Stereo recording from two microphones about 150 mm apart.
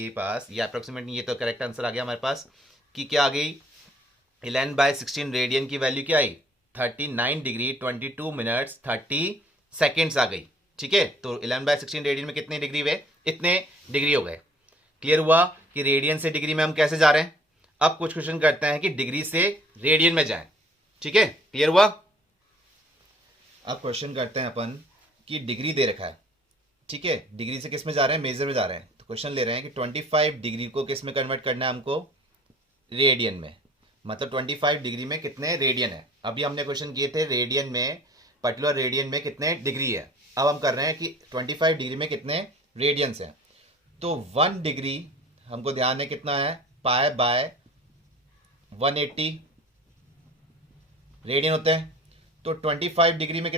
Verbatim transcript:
पास ये अप्रोक्सीमेटली ये तो करेक्ट आंसर आ गया हमारे पास कि क्या आ गई इलेवन बाय सिक्सटीन रेडियन की वैल्यू क्या आई thirty nine degree twenty two minutes thirty seconds आ गई। ठीक है, तो इलेवन बाय सिक्सटीन रेडियन में कितने डिग्री हुए, इतने डिग्री हो गए। क्लियर हुआ कि रेडियन से डिग्री में हम कैसे जा रहे हैं। अब कुछ क्वेश्चन करते हैं कि डिग्री से रेडियन में जाएं। ठीक है, क्लियर हुआ। अब क्वेश्चन करते हैं अपन कि डिग्री दे रखा है। ठीक है, डिग्री से किस में जा रहे हैं, मेजर में जा रहे हैं। तो क्वेश्चन ले रहे हैं कि पच्चीस डिग्री को किस में कन्वर्ट करना है हमको, रेडियन में। मतलब पच्चीस डिग्री में कितने रेडियन है। अभी हमने क्वेश्चन किए थे रेडियन में, पर्टिकुलर रेडियन में कितने डिग्री है। अब हम कर रहे हैं कि पच्चीस डिग्री में कितने रेडियंस हैं। तो वन डिग्री हमको ध्यान है कितना है, pi by one eighty radian होते हैं। तो पच्चीस डिग्री में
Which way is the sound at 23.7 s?
40° right (ahead or behind).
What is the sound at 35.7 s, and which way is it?
Speech, 30° right (ahead or behind).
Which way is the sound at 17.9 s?
10° right (ahead or behind).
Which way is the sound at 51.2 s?
40° right (ahead or behind).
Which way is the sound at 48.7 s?
40° right (ahead or behind).